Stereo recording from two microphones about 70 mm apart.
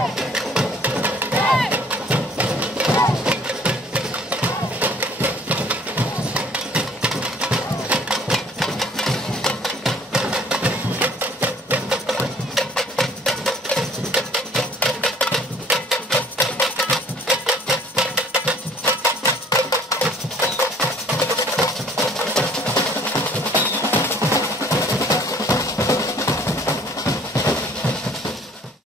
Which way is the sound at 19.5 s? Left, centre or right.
Left.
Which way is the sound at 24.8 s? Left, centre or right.
Left.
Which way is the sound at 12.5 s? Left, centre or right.
Centre.